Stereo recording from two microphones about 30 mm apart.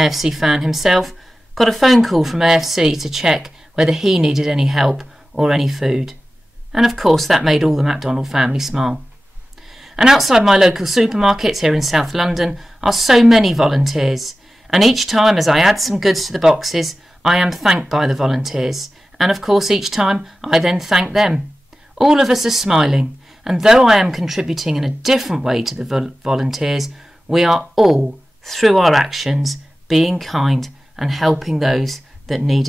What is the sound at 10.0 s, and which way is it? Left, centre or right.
Speech, centre.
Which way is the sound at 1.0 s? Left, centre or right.
Centre.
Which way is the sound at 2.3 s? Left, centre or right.
Centre.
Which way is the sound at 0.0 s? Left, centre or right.
Centre.